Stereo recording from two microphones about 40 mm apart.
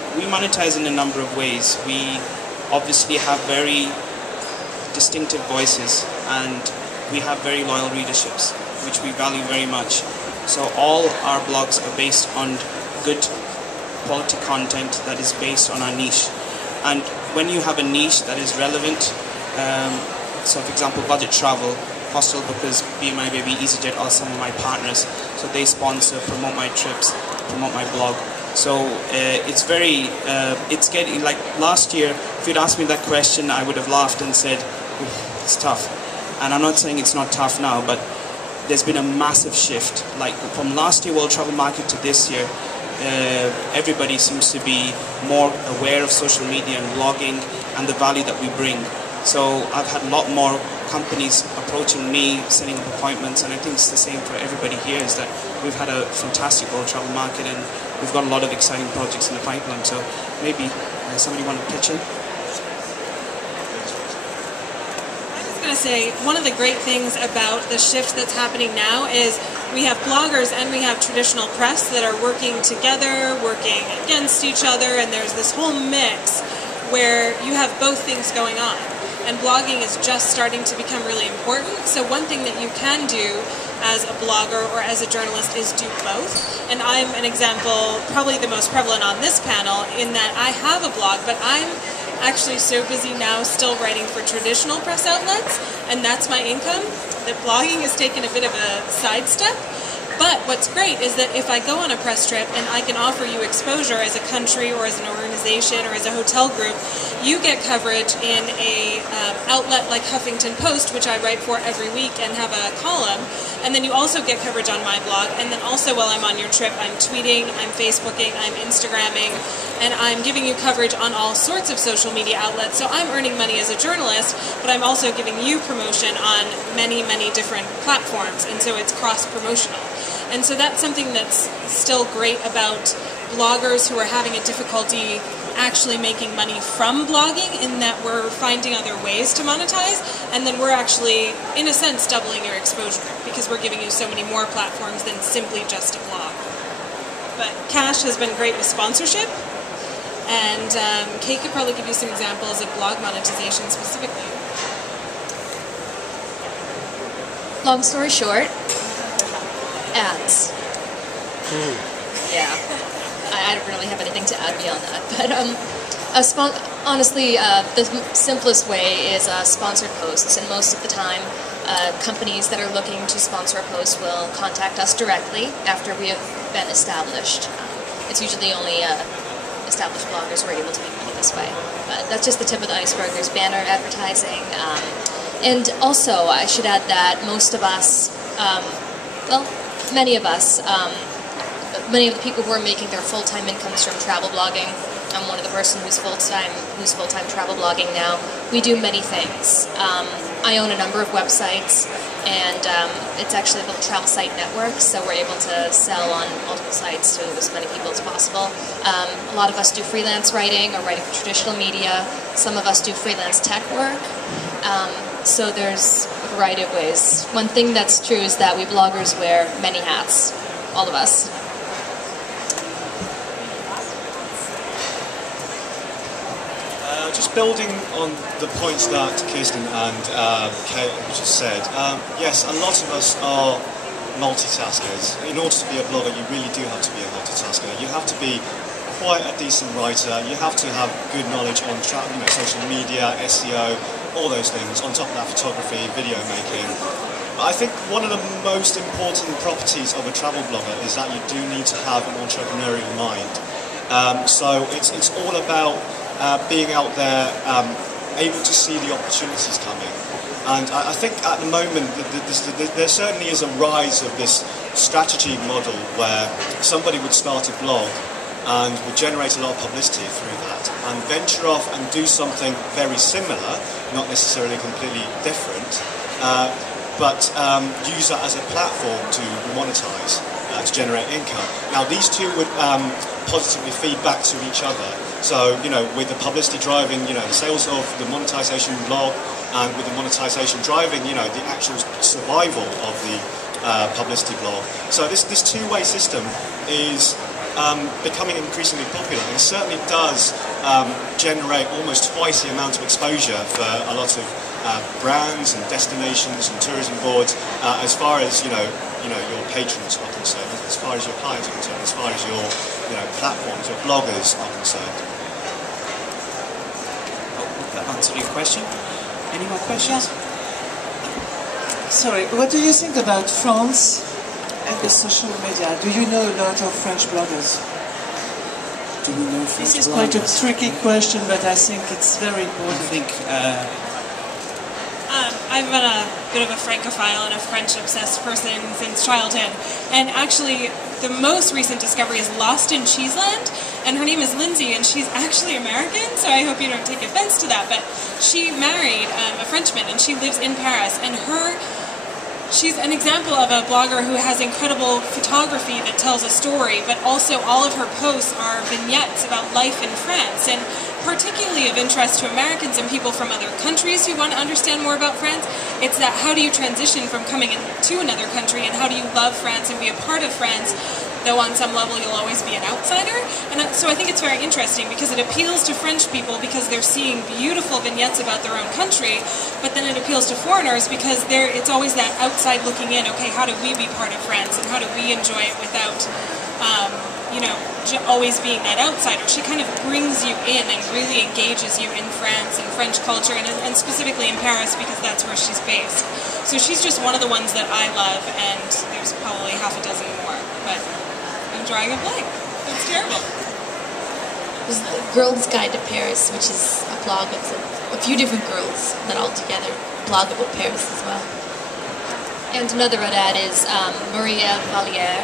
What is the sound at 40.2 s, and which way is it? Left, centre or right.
Speech, centre.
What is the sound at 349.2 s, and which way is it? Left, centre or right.
A woman's voice, centre.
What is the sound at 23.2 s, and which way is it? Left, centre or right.
Speech, left.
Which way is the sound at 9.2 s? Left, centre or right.
Centre.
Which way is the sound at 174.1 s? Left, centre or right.
Centre.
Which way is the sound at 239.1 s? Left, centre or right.
Centre.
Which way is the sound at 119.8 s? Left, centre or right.
Centre.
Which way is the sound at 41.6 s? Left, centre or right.
Centre.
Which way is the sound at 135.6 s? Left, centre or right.
Centre.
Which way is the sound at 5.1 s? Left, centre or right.
Left.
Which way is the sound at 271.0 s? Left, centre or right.
Centre.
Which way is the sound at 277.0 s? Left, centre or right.
Centre.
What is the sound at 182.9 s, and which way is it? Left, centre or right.
Speech, centre.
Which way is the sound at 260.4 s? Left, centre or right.
Centre.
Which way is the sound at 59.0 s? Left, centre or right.
Centre.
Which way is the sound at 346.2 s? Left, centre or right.
Centre.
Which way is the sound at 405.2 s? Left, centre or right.
Centre.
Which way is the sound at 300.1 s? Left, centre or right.
Centre.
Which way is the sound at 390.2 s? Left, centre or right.
Centre.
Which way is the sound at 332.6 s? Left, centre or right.
Centre.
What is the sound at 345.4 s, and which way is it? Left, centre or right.
A woman's voice, centre.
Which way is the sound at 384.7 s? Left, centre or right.
Centre.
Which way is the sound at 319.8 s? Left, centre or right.
Left.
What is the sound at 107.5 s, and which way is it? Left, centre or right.
A woman's voice, centre.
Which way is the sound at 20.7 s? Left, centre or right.
Left.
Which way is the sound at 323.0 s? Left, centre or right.
Centre.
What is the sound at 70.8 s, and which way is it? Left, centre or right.
A woman's voice, centre.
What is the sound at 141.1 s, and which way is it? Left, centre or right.
A woman's voice, centre.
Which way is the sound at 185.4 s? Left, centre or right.
Centre.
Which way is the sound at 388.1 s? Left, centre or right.
Left.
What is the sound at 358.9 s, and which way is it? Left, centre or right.
A woman's voice, centre.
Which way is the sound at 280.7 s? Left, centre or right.
Centre.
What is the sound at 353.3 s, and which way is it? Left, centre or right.
A woman's voice, left.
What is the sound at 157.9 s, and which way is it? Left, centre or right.
A woman's voice, centre.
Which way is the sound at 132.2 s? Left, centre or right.
Centre.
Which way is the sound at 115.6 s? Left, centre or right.
Centre.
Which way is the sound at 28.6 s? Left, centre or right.
Left.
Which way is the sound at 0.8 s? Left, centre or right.
Centre.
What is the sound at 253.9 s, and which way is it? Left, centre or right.
A man's voice, centre.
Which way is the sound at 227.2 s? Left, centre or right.
Left.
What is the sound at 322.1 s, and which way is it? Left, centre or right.
A woman's voice, left.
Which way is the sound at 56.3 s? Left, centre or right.
Left.